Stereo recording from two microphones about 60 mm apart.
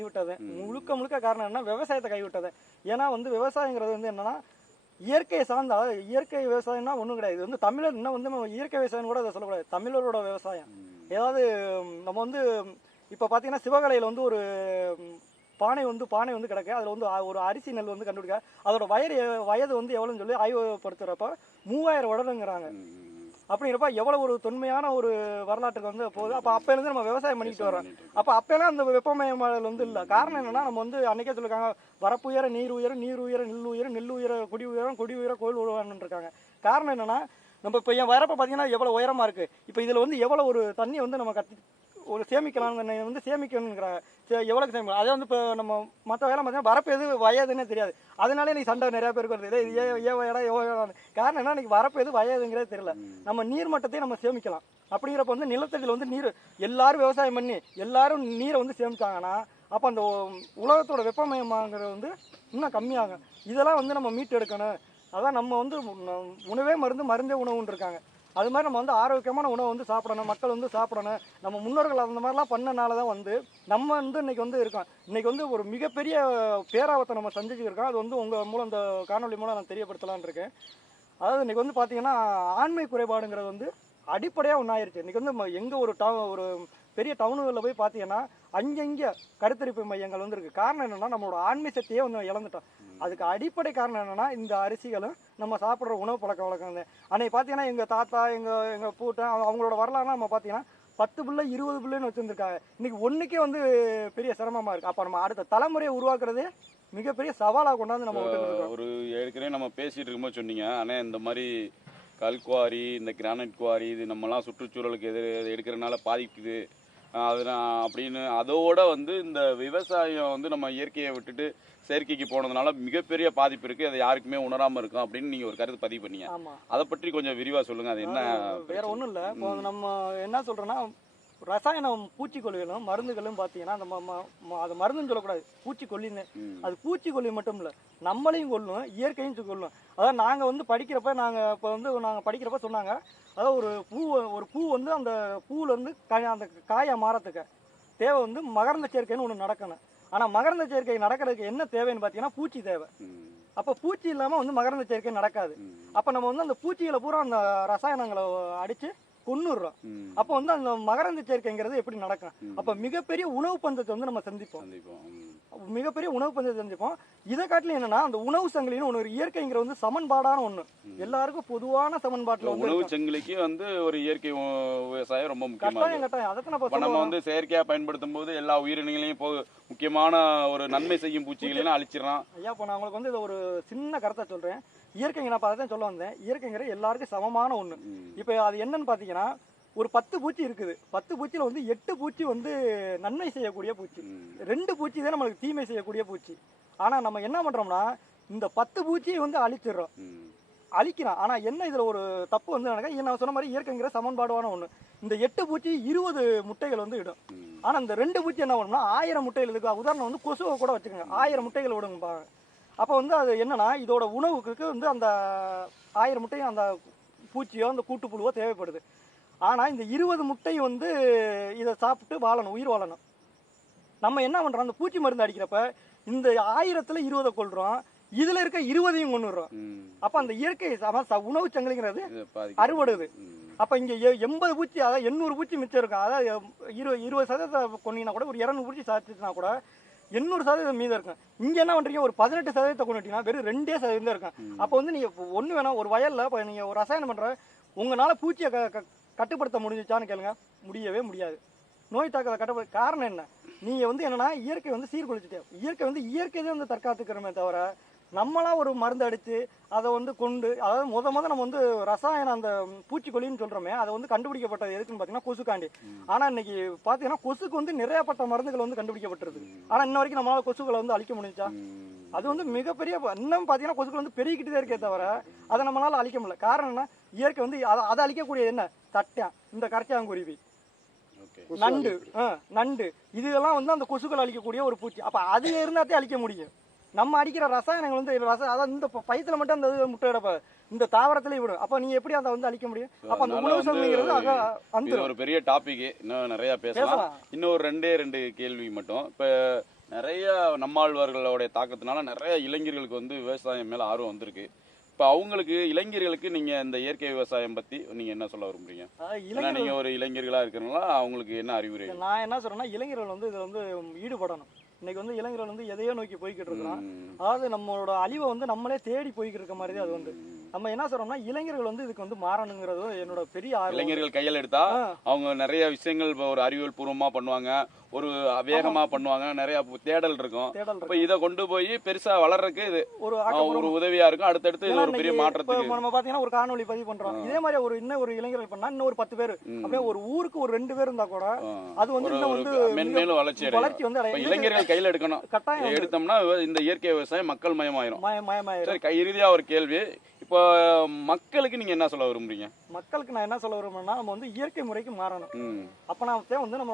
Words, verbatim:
கைவிட்டது முழுக்க முழுக்க காரணம் என்ன, விவசாயத்தை கைவிட்டது. ஏன்னா வந்து விவசாயங்கிறது வந்து என்னன்னா இயற்கையை சார்ந்த, இயற்கை விவசாயம்னா ஒன்றும் கிடையாது. இது வந்து தமிழர் இன்னும் வந்து இயற்கை விவசாயம் கூட அதை சொல்லக்கூடாது, தமிழரோட விவசாயம். ஏதாவது நம்ம வந்து இப்போ பார்த்தீங்கன்னா சிவகலையில் வந்து ஒரு பானை வந்து பானை வந்து கிடக்கு, அதில் வந்து ஒரு அரிசி நெல் வந்து கண்டுபிடிக்க அதோட வயது வயது வந்து எவ்வளோன்னு சொல்லி ஆய்வுப்படுத்துகிறப்ப மூவாயிரம் வருடங்கிறாங்க. அப்படிங்கிறப்ப எவ்வளோ ஒரு தொன்மையான ஒரு வரலாற்றுக்கு வந்து போகுது. அப்போ அப்போலேருந்து நம்ம விவசாயம் பண்ணிக்கிட்டு வரோம். அப்போ அப்போலாம் அந்த வெப்பமயமாதல் வந்து இல்லை. காரணம் என்னென்னா நம்ம வந்து அன்றைக்கே சொல்லியிருக்காங்க, வரப்பு உயர நீர் உயர, நீர் உயர நெல் உயர, நெல் உயர குடி உயரம், குடி உயர கோயில் உருவான்னு இருக்காங்க. காரணம் என்னென்னா நம்ம இப்போ என் வரப்போ பார்த்தீங்கன்னா எவ்வளோ உயரமாக இருக்குது. இப்போ இதில் வந்து எவ்வளோ ஒரு தண்ணி வந்து நம்ம கட்டி ஒரு சேமிக்கலாம்னு வந்து சேமிக்கணுங்கிறாங்க. எவ்வளோக்கு சேமிக்கலாம். அதே வந்து இப்போ நம்ம மற்ற வேலை பார்த்தீங்கன்னா வரப்பு எது வயதுன்னே தெரியாது. அதனாலே இன்னைக்கு சண்டை நிறையா பேருக்கு வருது. இதே ஏ இடம் எவ்வளோ இடம். காரணம் என்ன, இன்னைக்கு வரப்பு எது வயதுங்கிறதே தெரியல. நம்ம நீர் மட்டத்தையும் நம்ம சேமிக்கலாம். அப்படிங்கிறப்ப வந்து நிலத்தடியில் வந்து நீர் எல்லாரும் விவசாயம் பண்ணி எல்லாரும் நீரை வந்து சேமிச்சாங்கன்னா அப்போ அந்த உலகத்தோட வெப்பமயமாங்கிறது வந்து இன்னும் கம்மியாகும். இதெல்லாம் வந்து நம்ம மீட்டு எடுக்கணும். அதான் நம்ம வந்து உணவே மருந்து மருந்தே உணவுன்னு இருக்காங்க. அது மாதிரி நம்ம வந்து ஆரோக்கியமான உணவை வந்து சாப்பிடணும், மக்கள் வந்து சாப்பிடணும். நம்ம முன்னோர்கள் அந்த மாதிரிலாம் பண்ணனால தான் வந்து நம்ம வந்து இன்றைக்கி வந்து இருக்கோம். இன்றைக்கி வந்து ஒரு மிகப்பெரிய பேராபத்தை நம்ம சந்திச்சுருக்கோம். அது வந்து உங்கள் மூலம் இந்த காணொலி மூலம் நான் தெரியப்படுத்தலான்னு இருக்கேன். அதாவது இன்றைக்கி வந்து பார்த்திங்கன்னா ஆண்மை குறைபாடுங்கிறது வந்து அடிப்படையாக ஒன்றாயிருச்சு. இன்றைக்கி வந்து எங்கே ஒரு டவு ஒரு பெரிய டவுனுகளில் போய் பார்த்தீங்கன்னா அங்கங்கே கருத்தரிப்பு மையங்கள் வந்து இருக்குது. காரணம் என்னென்னா நம்மளோட ஆண்மை சக்தியே வந்து இழந்துட்டோம். அதுக்கு அடிப்படை காரணம் என்னென்னா இந்த அரிசிகளும் நம்ம சாப்பிட்ற உணவு பழக்க வழக்கம் தான். அன்றைக்கி பார்த்தீங்கன்னா எங்கள் தாத்தா எங்கள் எங்கள் பூட்டன் அவங்களோட வரலாறுலாம் நம்ம பார்த்தீங்கன்னா பத்து பிள்ளை இருபது பிள்ளைன்னு வச்சுருந்துருக்காங்க. இன்றைக்கி ஒன்றுக்கே வந்து பெரிய சிரமமாக இருக்குது. அப்போ நம்ம அடுத்த தலைமுறையை உருவாக்குறதே மிகப்பெரிய சவாலாக கொண்டாந்து நம்ம ஒரு ஏற்கனவே நம்ம பேசிகிட்டு இருக்கும்போது சொன்னீங்க. ஆனால் இந்த மாதிரி கல்குவாரி, இந்த கிரானைட் குவாரி, இது நம்மலாம் சுற்றுச்சூழலுக்கு எதிர் எடுக்கிறதுனால பாதிக்குது அதனால் அப்படின்னு அதோட வந்து இந்த விவசாயம் வந்து நம்ம இயற்கையை விட்டுட்டு செயற்கைக்கு போனதுனால மிகப்பெரிய பாதிப்பு இருக்குது. அதை யாருக்குமே உணராமல் இருக்கும் அப்படின்னு நீங்கள் ஒரு கருத்து பதிவு பண்ணீங்க. அதை பற்றி கொஞ்சம் விரிவாக சொல்லுங்கள். அது என்ன? வேற ஒன்றும் இல்லை. இப்போ நம்ம என்ன சொல்கிறோன்னா ரசாயனம் பூச்சிக்கொல்லிகளும் மருந்துகளும் பார்த்தீங்கன்னா நம்ம அது மருந்துன்னு சொல்லக்கூடாது, பூச்சிக்கொல்லின்னு. அது பூச்சிக்கொல்லி மட்டும் இல்லை, நம்மளையும் கொல்லும், இயற்கையும் கொல்லும். அதாவது நாங்கள் வந்து படிக்கிறப்ப நாங்கள் இப்போ வந்து நாங்கள் படிக்கிறப்ப சொன்னாங்க, அதாவது ஒரு பூ ஒரு பூ வந்து அந்த பூவில் வந்து அந்த காயை மாறத்துக்கு தேவை வந்து மகரந்த சேர்க்கைன்னு ஒன்று நடக்கணும். ஆனால் மகரந்த சேர்க்கை நடக்கிறதுக்கு என்ன தேவைன்னு பார்த்தீங்கன்னா பூச்சி தேவை. அப்போ பூச்சி இல்லாமல் வந்து மகரந்த சேர்க்கை நடக்காது. அப்போ நம்ம வந்து அந்த பூச்சிகளை பூரா அந்த ரசாயனங்களை அடித்து கொன்னுடுறோம். அப்போ வந்து அந்த மகரந்த சேர்க்கைங்கிறது எப்படி நடக்கும்? அப்போ மிகப்பெரிய உணவு பஞ்சத்தை வந்து நம்ம சந்திப்போம் மிகப்பெரிய உணவு பஞ்சத்தை சந்திப்போம். இதை காட்டிலும் என்னன்னா அந்த உணவு சங்கிலின்னு ஒன்று, ஒரு இயற்கைங்கிற வந்து சமன்பாடான ஒன்று, எல்லாருக்கும் பொதுவான சமன்பாட்டில் வந்து உணவு சங்கிலிக்கு வந்து ஒரு இயற்கை விவசாயம் ரொம்ப கட்டாயம் கட்டாயம் அதை நம்ம வந்து செயற்கையாக பயன்படுத்தும் போது எல்லா உயிரினங்களையும் முக்கியமான ஒரு நன்மை செய்யும் பூச்சிகளையும் அழிச்சிடறான். ஐயா இப்போ நான் உங்களுக்கு வந்து இதை ஒரு சின்ன கருத்தை சொல்றேன். இயற்கைங்க நான் பார்த்து சொல்ல வந்தேன், இயற்கைங்கிற எல்லாருக்கும் சமமான ஒன்று. இப்போ அது என்னன்னு பார்த்தீங்கன்னா ஒரு பத்து பூச்சி இருக்குது, பத்து பூச்சியில் வந்து எட்டு பூச்சி வந்து நன்மை செய்யக்கூடிய பூச்சி. ரெண்டு பூச்சி தான் நம்மளுக்கு தீமை செய்யக்கூடிய பூச்சி. ஆனால் நம்ம என்ன பண்ணுறோம்னா இந்த பத்து பூச்சியை வந்து அழிச்சிடுறோம், அழிக்கிறோம். ஆனால் என்ன இதில் ஒரு தப்பு வந்து எனக்கு நான் சொன்ன மாதிரி இயற்கைங்கிற சமன்பாடுவான ஒன்று. இந்த எட்டு பூச்சி இருபது முட்டைகள் வந்து இடும். ஆனால் இந்த ரெண்டு பூச்சி என்ன பண்ணணும்னா ஆயிரம் முட்டைகள் இருக்கு. உதாரணம் வந்து கொசுவை கூட வச்சுக்கோங்க, ஆயிரம் முட்டைகள் விடுங்க. அப்போ வந்து அது என்னன்னா இதோட உணவுக்கு வந்து அந்த ஆயிரம் முட்டையும் அந்த பூச்சியோ அந்த கூட்டுப்புழுவோ தேவைப்படுது. ஆனால் இந்த இருபது முட்டை வந்து இதை சாப்பிட்டு வாழணும், உயிர் வாழணும். நம்ம என்ன பண்ணுறோம், அந்த பூச்சி மருந்து அடிக்கிறப்ப இந்த ஆயிரத்தில் இருபதை கொள்றோம், இதில் இருக்க இருபதையும் கொண்டுடுறோம். அப்போ அந்த இயற்கை உணவு சங்கிலிங்கிறது அறுபடுது. அப்போ இங்கே எண்பது பூச்சி அதாவது எண்ணூறு பூச்சி மிச்சம் இருக்கும். அதாவது இரு இருபது சதவீதத்தை கொண்டீங்கன்னா கூட ஒரு இரநூறு பூச்சி சாப்பிட்டுனா கூட எண்ணூறு சதவீதம் மீதம் இருக்கும். இங்கே என்ன பண்ணுறீங்க, ஒரு பதினெட்டு சதவீதத்தை கொண்டுட்டீங்கன்னா வெறும் ரெண்டே சதவீதம் இருக்கும். அப்போ வந்து நீங்கள் ஒன்று வேணாம், ஒரு வயலில் இப்போ நீங்கள் ஒரு ரசாயனம் பண்ணுற உங்களால் பூச்சியை க கட்டுப்படுத்த முடிஞ்சிச்சான்னு கேளுங்க, முடியவே முடியாது. நோய் தாக்கத்தை கட்டுப்பட காரணம் என்ன, நீங்கள் வந்து என்னன்னா இயற்கை வந்து சீர்குலைச்சிட்டே. இயற்கை வந்து இயற்கையே வந்து தற்காத்துக்கிறோமே தவிர நம்மளாம் ஒரு மருந்து அடித்து அதை வந்து கொண்டு, அதாவது முத முத நம்ம வந்து ரசாயனம் அந்த பூச்சிக்கொல்லின்னு சொல்கிறோமே அதை வந்து கண்டுபிடிக்கப்பட்டது எதுக்குன்னு பார்த்தீங்கன்னா கொசுக்காண்டி. ஆனால் இன்னைக்கு பார்த்தீங்கன்னா கொசுக்கு வந்து நிறையப்பட்ட மருந்துகள் வந்து கண்டுபிடிக்கப்பட்டிருக்கு. ஆனால் இன்ன வரைக்கும் நம்மளால் கொசுக்களை வந்து அழிக்க முடிஞ்சா, அது வந்து மிகப்பெரிய இன்னும் பார்த்தீங்கன்னா கொசுக்கள் வந்து பெருகிக்கிட்டே இருக்கே தவிர அதை நம்மளால் அழிக்க முடியல. காரணம் என்ன, இயற்கை வந்து அதை அதை அழிக்கக்கூடியது என்ன, தட்டான், இந்த கரைச்சாங்குருவி, நண்டு, நண்டு இதெல்லாம் வந்து அந்த கொசுக்கள் அழிக்கக்கூடிய ஒரு பூச்சி. அப்போ அது இருந்தாத்தே அழிக்க முடியும். நம்ம அடிக்கிற ரசாயனங்கள் வந்து ரச அதாவது இந்த பயித்துல மட்டும் அந்த முட்டை இடப்ப இந்த தாவரத்திலேயே விடும். அப்போ நீங்க எப்படி அதை வந்து அழிக்க முடியும்? அப்போ அந்த உணவு சமைக்கிறது அக அந்த ஒரு பெரிய டாபிக், இன்னும் நிறைய பேசலாம். இன்னும் ஒரு ரெண்டே ரெண்டு கேள்வி மட்டும். இப்போ நிறைய நம்மாழ்வார்களுடைய தாக்கத்தினால நிறைய இளைஞர்களுக்கு வந்து விவசாயம் மேல ஆர்வம் வந்திருக்கு. இப்போ அவங்களுக்கு இளைஞர்களுக்கு நீங்க இந்த இயற்கை விவசாயம் பத்தி நீங்க என்ன சொல்ல விரும்புறீங்க? நீங்க ஒரு இளைஞர்களா இருக்கிறனால அவங்களுக்கு என்ன அறிவுரை? நான் என்ன சொல்றேன்னா இளைஞர்கள் வந்து இதுல வந்து ஈடுபடணும். இன்னைக்கு வந்து இளைஞர்கள் வந்து எதையோ நோக்கி போய்கிட்டு இருக்கிறோம். அதாவது நம்மளோட அழிவை வந்து நம்மளே தேடி போய்கிட்டு இருக்க மாதிரி அது வந்து நம்ம என்ன சொல்றோம்னா இளைஞர்கள் வந்து இதுக்கு வந்து மாறணுங்கிறது என்னோட பெரிய ஆர்வம். இளைஞர்கள் கையில் எடுத்தா அவங்க நிறைய விஷயங்கள் ஒரு அறிவியல் பூர்வமா பண்ணுவாங்க, ஒரு வேகமா பண்ணுவாங்க, நிறைய தேடல் இருக்கும். இப்ப இதை கொண்டு போய் பெருசா வளர்றதுக்கு இது ஒரு ஒரு உதவியா இருக்கும். அடுத்தடுத்து இது ஒரு பெரிய மாற்றத்துக்கு நம்ம பாத்தீங்கன்னா ஒரு காணொலி பதிவு பண்றோம். இதே மாதிரி ஒரு இன்னும் ஒரு இளைஞர்கள் பண்ணா இன்னும் ஒரு பத்து பேர் அப்படியே ஒரு ஊருக்கு ஒரு ரெண்டு பேர் இருந்தா கூட அது வந்து இன்னும் வந்து மென்மேலும் வளர்ச்சி வளர்ச்சி வந்து இளைஞர்கள் கையில் எடுக்கணும். கட்டாயம் எடுத்தோம்னா இந்த இயற்கை விவசாயம் மக்கள் மயமாயிரும். சரி, இறுதியா ஒரு கேள்வி. இப்போ மக்களுக்கு நீங்க என்ன சொல்ல விரும்புறீங்க? மக்களுக்கு நான் என்ன சொல்ல விரும்புறேன்னா நம்ம வந்து இயற்கை முறைக்கு மாறணும். அப்ப நான் வந்து நம்ம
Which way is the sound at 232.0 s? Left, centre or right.
Right.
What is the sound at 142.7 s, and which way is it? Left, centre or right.
Speech, left.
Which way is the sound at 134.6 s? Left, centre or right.
Left.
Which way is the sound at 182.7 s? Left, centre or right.
Left.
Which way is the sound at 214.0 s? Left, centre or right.
Left.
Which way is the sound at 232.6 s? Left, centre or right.
Left.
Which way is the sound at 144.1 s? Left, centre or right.
Left.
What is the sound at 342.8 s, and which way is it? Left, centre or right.
A man's voice, right.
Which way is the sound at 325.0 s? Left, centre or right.
Right.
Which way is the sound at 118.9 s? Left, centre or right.
Right.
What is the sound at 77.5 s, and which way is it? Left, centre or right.
Speech, centre.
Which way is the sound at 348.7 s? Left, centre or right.
Right.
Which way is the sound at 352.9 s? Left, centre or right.
Left.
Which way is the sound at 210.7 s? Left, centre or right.
Left.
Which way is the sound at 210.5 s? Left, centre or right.
Left.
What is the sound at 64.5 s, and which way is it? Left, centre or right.
A man's voice, centre.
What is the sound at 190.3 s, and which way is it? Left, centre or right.
Speech, left.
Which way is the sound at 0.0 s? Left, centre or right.
Left.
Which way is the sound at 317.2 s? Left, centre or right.
Left.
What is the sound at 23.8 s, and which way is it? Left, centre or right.
A man's voice, left.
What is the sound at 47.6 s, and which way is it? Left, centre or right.
A man's voice, left.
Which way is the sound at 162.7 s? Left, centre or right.
Left.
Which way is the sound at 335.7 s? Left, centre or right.
Left.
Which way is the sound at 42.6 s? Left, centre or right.
Left.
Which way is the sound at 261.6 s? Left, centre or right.
Left.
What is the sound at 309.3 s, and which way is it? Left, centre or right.
Speech, right.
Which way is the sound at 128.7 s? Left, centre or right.
Left.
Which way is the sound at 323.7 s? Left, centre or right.
Right.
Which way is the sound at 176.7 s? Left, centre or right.
Right.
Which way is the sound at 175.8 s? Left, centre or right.
Left.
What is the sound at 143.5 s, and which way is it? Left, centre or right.
Speech, centre.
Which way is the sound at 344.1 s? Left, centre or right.
Right.